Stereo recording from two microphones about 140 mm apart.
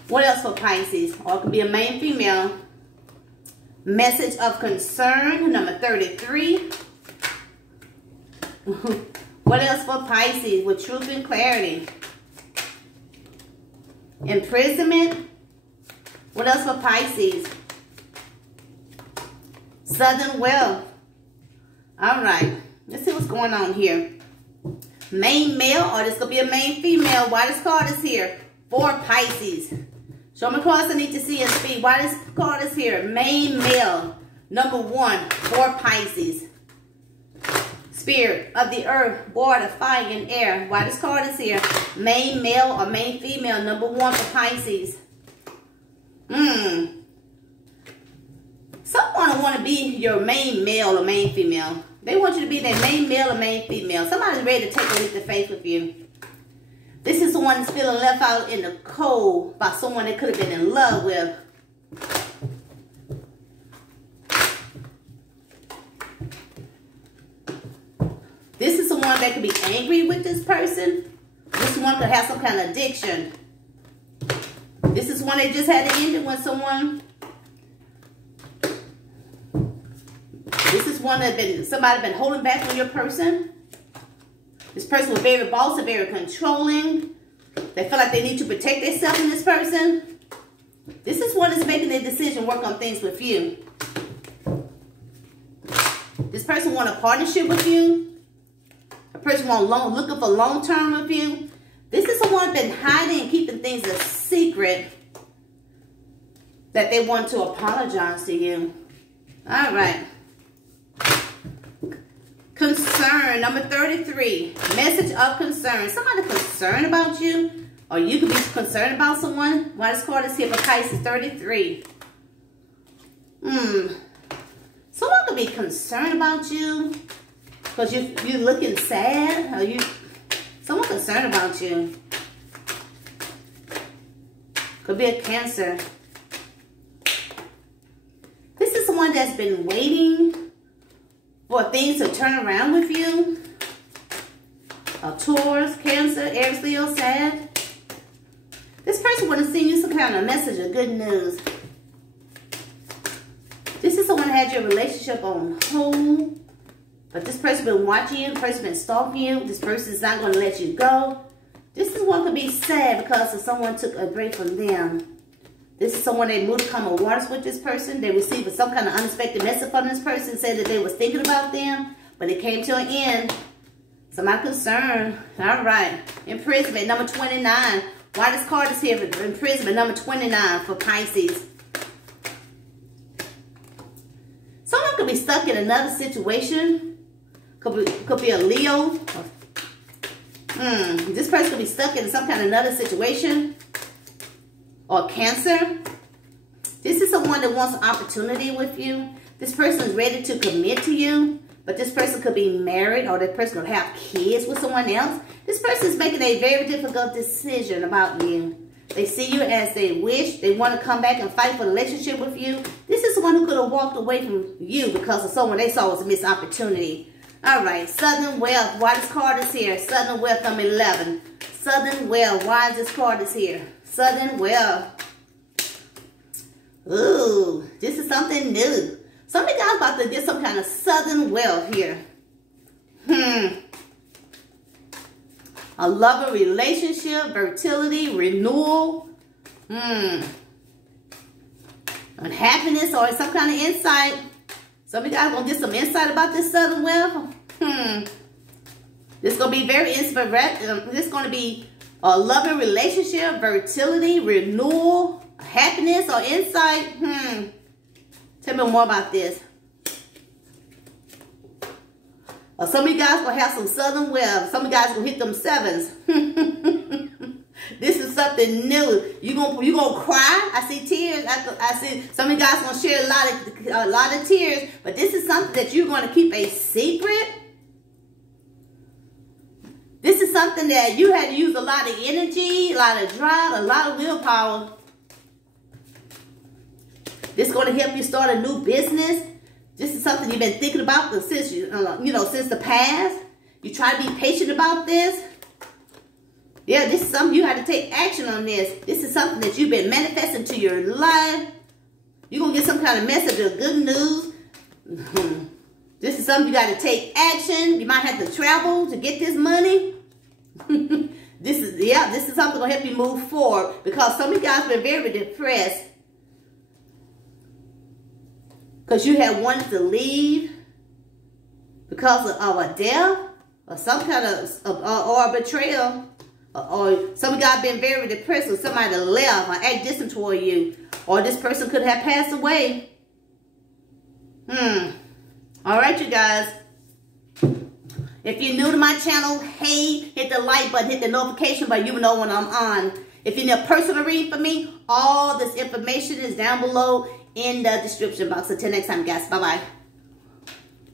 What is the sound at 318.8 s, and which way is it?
A woman's voice, 10° right (ahead or behind).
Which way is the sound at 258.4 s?
10° right (ahead or behind).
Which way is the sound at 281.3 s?
10° right (ahead or behind).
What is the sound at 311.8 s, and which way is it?
A woman's voice, 10° right (ahead or behind).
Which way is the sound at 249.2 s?
10° right (ahead or behind).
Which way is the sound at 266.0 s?
10° right (ahead or behind).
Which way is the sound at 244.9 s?
10° right (ahead or behind).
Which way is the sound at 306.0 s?
10° right (ahead or behind).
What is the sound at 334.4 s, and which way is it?
A woman's voice, 10° right (ahead or behind).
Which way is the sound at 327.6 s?
10° right (ahead or behind).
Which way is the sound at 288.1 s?
10° right (ahead or behind).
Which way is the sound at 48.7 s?
15° right (ahead or behind).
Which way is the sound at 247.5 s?
10° right (ahead or behind).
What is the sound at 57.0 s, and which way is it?
A woman's voice, 15° right (ahead or behind).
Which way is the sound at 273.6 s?
10° right (ahead or behind).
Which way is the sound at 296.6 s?
10° right (ahead or behind).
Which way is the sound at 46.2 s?
20° right (ahead or behind).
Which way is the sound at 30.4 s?
15° right (ahead or behind).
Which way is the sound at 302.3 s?
10° right (ahead or behind).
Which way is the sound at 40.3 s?
10° right (ahead or behind).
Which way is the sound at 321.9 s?
10° right (ahead or behind).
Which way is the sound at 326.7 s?
5° right (ahead or behind).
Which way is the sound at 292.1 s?
10° right (ahead or behind).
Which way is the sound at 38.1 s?
15° right (ahead or behind).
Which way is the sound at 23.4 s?
10° right (ahead or behind).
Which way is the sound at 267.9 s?
15° right (ahead or behind).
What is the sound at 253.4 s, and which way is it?
A woman's voice, 10° right (ahead or behind).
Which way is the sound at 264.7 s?
10° right (ahead or behind).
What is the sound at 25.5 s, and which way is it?
A woman's voice, 15° right (ahead or behind).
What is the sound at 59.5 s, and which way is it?
A woman's voice, 15° right (ahead or behind).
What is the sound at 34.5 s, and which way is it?
A woman's voice, 15° right (ahead or behind).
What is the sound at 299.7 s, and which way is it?
A woman's voice, 10° right (ahead or behind).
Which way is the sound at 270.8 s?
10° right (ahead or behind).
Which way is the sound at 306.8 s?
10° right (ahead or behind).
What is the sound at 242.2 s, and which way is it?
A woman's voice, 10° right (ahead or behind).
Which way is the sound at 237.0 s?
10° right (ahead or behind).